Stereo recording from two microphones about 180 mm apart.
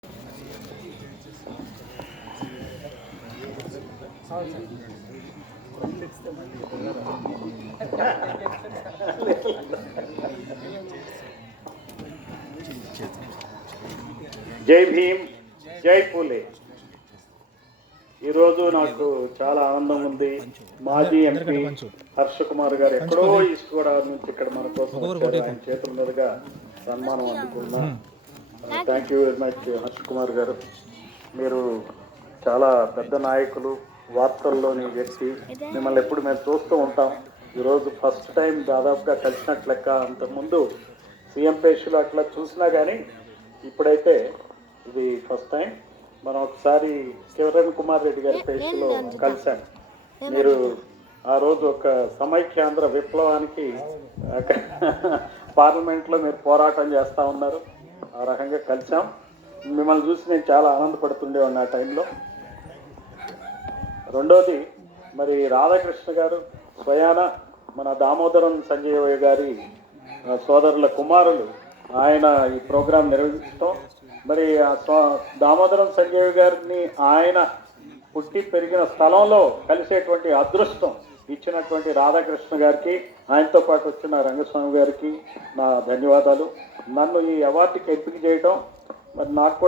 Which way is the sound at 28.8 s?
40° right (ahead or behind).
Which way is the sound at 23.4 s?
50° right (ahead or behind).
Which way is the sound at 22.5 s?
50° right (ahead or behind).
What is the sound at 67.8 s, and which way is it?
Speech, 35° right (ahead or behind).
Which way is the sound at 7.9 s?
50° right (ahead or behind).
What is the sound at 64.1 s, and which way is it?
Speech, 35° right (ahead or behind).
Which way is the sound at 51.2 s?
35° right (ahead or behind).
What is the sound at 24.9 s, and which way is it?
Speech, 35° right (ahead or behind).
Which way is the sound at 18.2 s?
50° right (ahead or behind).